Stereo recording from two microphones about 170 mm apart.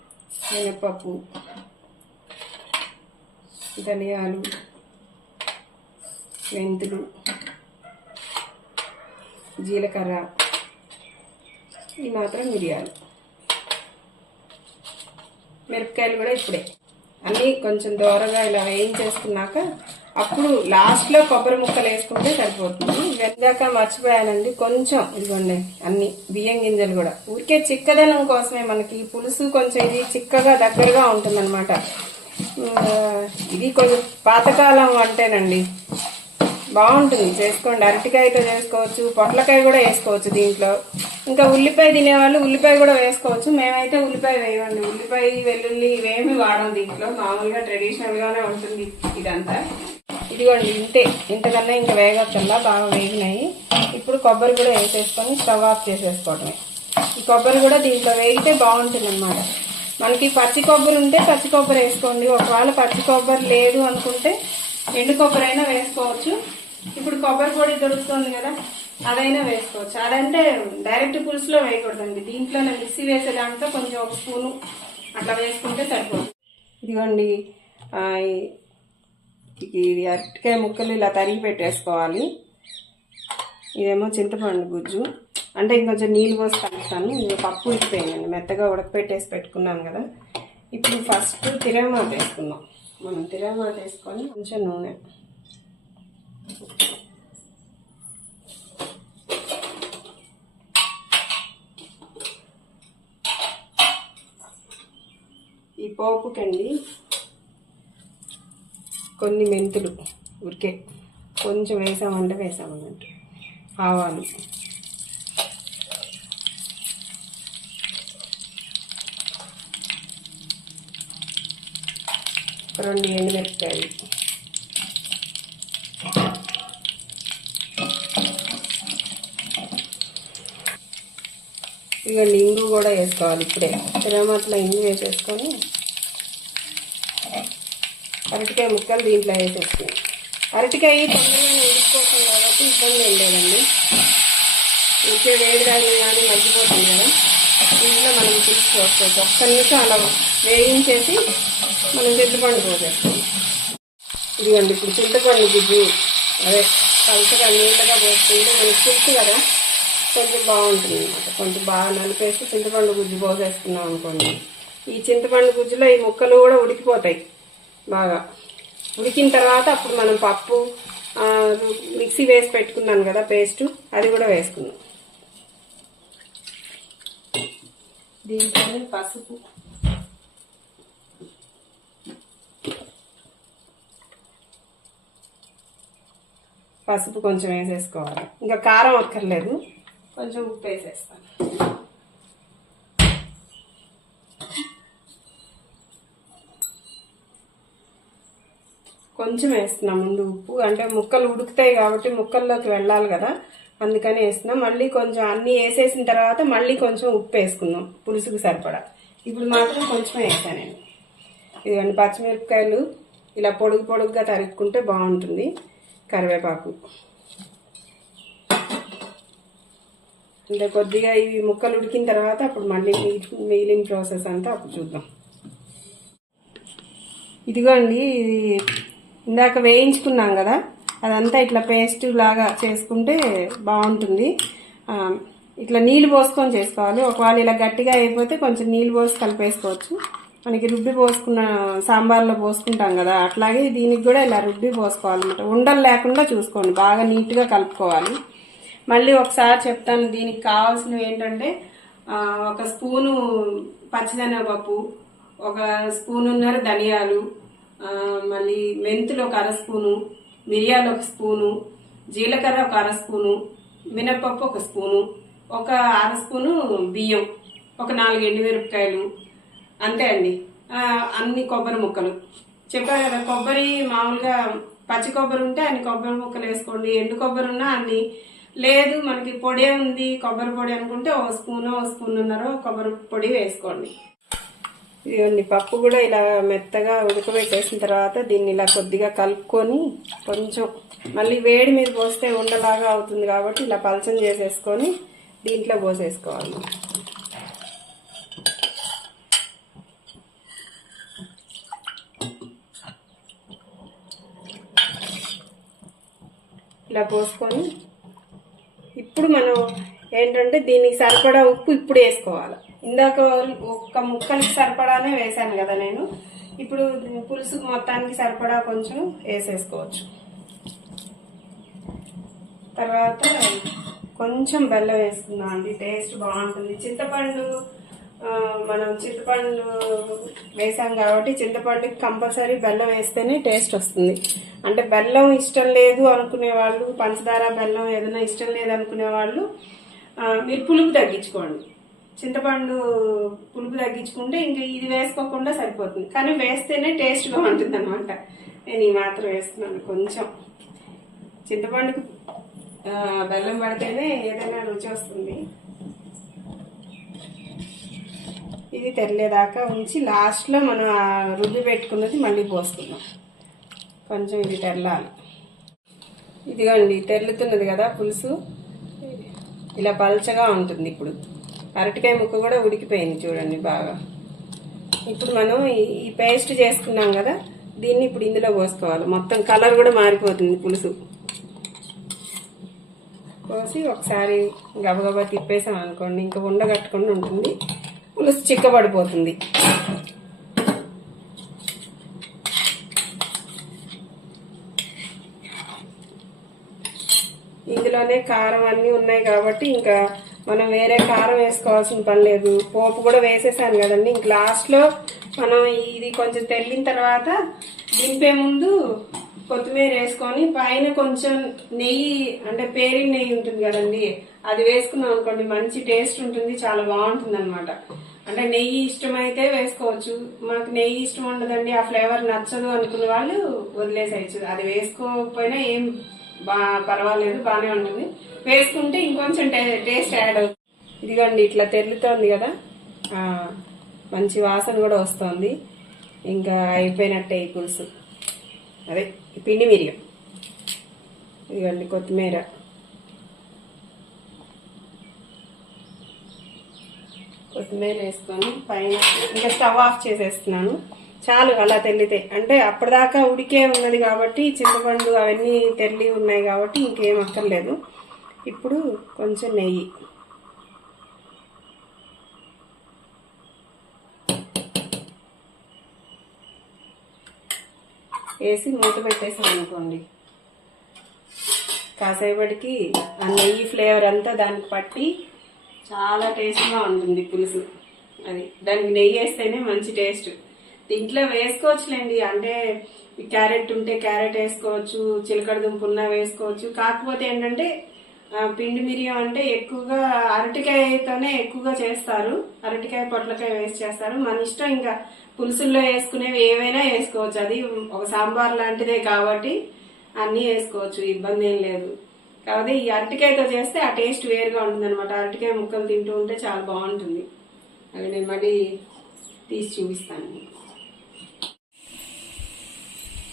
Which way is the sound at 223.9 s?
40° right (ahead or behind).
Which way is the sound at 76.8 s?
15° right (ahead or behind).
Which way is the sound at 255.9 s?
Centre (ahead or behind).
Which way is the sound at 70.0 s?
Centre (ahead or behind).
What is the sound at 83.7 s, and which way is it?
A woman's voice, centre (ahead or behind).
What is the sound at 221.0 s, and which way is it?
A woman's voice, 40° right (ahead or behind).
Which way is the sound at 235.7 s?
20° right (ahead or behind).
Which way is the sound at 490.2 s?
Centre (ahead or behind).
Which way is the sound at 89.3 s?
40° right (ahead or behind).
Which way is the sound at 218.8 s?
Centre (ahead or behind).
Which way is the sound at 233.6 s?
20° right (ahead or behind).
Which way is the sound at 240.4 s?
20° right (ahead or behind).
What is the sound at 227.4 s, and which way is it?
A woman's voice, 15° right (ahead or behind).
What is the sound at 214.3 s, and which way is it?
Speech, 20° right (ahead or behind).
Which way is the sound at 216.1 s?
25° right (ahead or behind).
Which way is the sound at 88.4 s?
20° right (ahead or behind).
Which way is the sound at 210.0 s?
Centre (ahead or behind).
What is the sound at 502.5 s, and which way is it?
A woman's voice, centre (ahead or behind).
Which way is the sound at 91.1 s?
40° right (ahead or behind).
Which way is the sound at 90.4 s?
Centre (ahead or behind).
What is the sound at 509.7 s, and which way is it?
A woman's voice, centre (ahead or behind).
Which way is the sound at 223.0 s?
20° right (ahead or behind).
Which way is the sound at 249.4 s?
Centre (ahead or behind).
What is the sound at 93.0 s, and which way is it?
Speech, centre (ahead or behind).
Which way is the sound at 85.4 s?
20° right (ahead or behind).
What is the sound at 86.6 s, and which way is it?
A woman's voice, centre (ahead or behind).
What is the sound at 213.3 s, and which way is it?
A woman's voice, 40° right (ahead or behind).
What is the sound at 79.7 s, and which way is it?
Speech, 20° right (ahead or behind).